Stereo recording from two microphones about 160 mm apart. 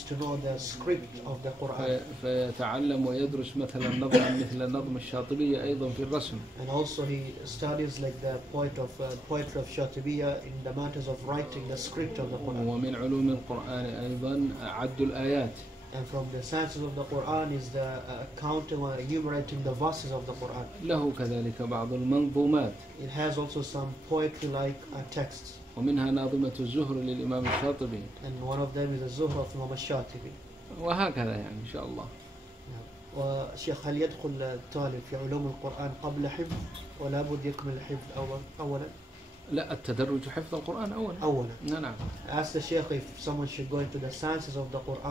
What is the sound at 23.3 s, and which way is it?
Speech, 25° right (ahead or behind).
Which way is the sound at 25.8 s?
5° right (ahead or behind).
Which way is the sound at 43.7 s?
25° right (ahead or behind).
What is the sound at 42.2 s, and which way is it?
Speech, 20° right (ahead or behind).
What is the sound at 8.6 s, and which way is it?
Speech, 25° right (ahead or behind).